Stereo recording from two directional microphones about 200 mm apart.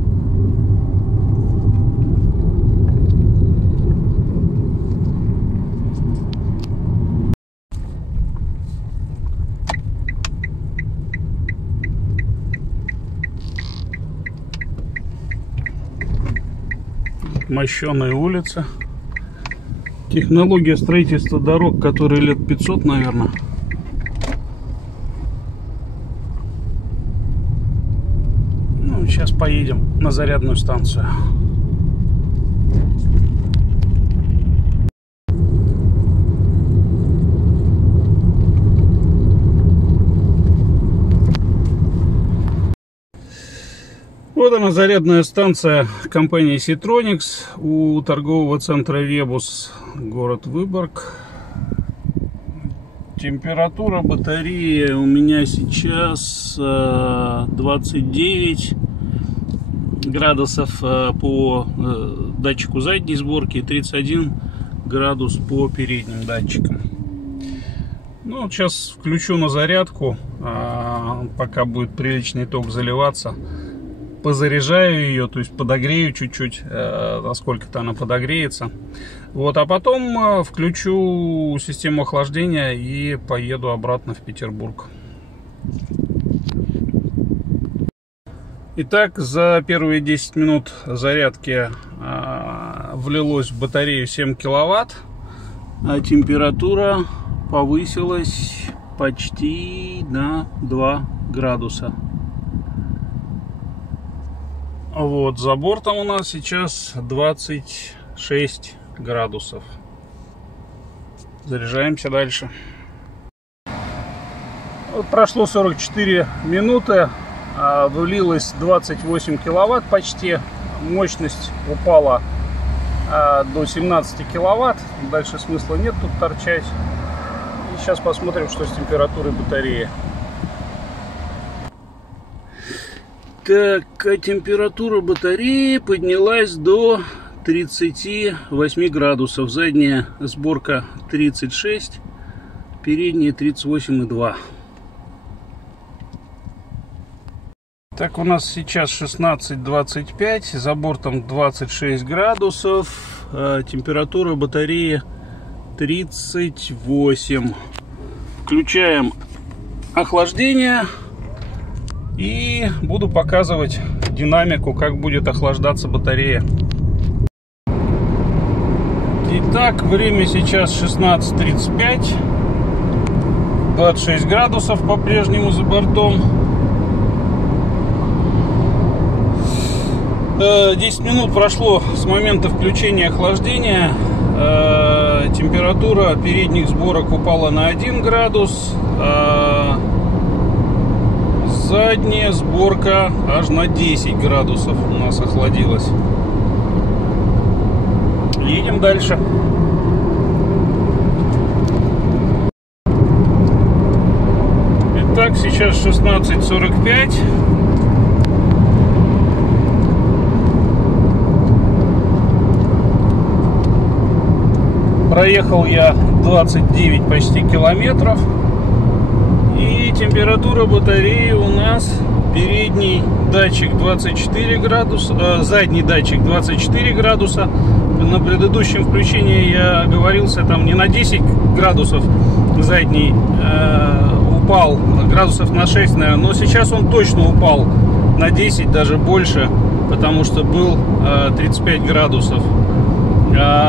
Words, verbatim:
Мощеная улица. Технология строительства дорог, которые лет пятьсот, наверное. Ну, сейчас поедем на зарядную станцию. Вот она, зарядная станция компании Ситроникс у торгового центра Вебус, город Выборг. Температура батареи у меня сейчас двадцать девять градусов по датчику задней сборки и тридцать один градус по передним датчикам. Ну, сейчас включу на зарядку, пока будет приличный ток заливаться. Позаряжаю ее, то есть подогрею чуть-чуть, э, насколько-то она подогреется. Вот, а потом э, включу систему охлаждения и поеду обратно в Петербург. Итак, за первые десять минут зарядки э, влилось в батарею семь киловатт, а температура повысилась почти на два градуса. Вот, за бортом у нас сейчас двадцать шесть градусов. Заряжаемся дальше. Вот прошло сорок четыре минуты, влилось двадцать восемь киловатт почти. Мощность упала до семнадцати киловатт. Дальше смысла нет тут торчать. И сейчас посмотрим, что с температурой батареи. Так, а температура батареи поднялась до тридцати восьми градусов. Задняя сборка тридцать шесть, передняя тридцать восемь и два. Так, у нас сейчас шестнадцать двадцать пять, за бортом двадцать шесть градусов, а температура батареи тридцать восемь. Включаем охлаждение. И буду показывать динамику, как будет охлаждаться батарея. Итак, время сейчас шестнадцать тридцать пять. двадцать шесть градусов по-прежнему за бортом. десять минут прошло с момента включения охлаждения. Температура передних сборок упала на один градус. Задняя сборка аж на десять градусов у нас охладилась. Едем дальше. Итак, сейчас шестнадцать сорок пять. Проехал я двадцать девять почти километров. И температура батареи у нас: передний датчик двадцать четыре градуса, э, задний датчик двадцать четыре градуса. На предыдущем включении я оговорился, там не на десять градусов задний э, упал, градусов на шесть, наверное, но сейчас он точно упал на десять, даже больше, потому что был э, тридцать пять градусов.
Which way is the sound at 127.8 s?
Centre (ahead or behind).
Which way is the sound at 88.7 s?
5° left (ahead or behind).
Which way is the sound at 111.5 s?
5° left (ahead or behind).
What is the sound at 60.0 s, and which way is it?
Speech, 25° left (ahead or behind).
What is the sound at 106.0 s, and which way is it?
Speech, 20° left (ahead or behind).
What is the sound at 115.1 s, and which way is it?
Speech, 5° left (ahead or behind).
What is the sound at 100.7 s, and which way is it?
Speech, 5° left (ahead or behind).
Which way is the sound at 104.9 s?
10° left (ahead or behind).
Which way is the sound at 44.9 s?
Centre (ahead or behind).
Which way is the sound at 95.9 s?
5° left (ahead or behind).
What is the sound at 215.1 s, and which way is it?
Speech, 15° left (ahead or behind).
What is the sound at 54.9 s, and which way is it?
Speech, 10° left (ahead or behind).